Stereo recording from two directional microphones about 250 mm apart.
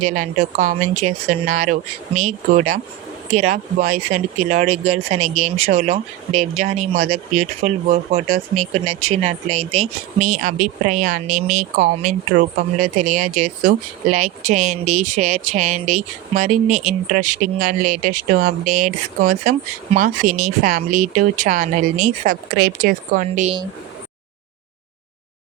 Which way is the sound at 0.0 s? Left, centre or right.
Right.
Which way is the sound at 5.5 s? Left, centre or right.
Right.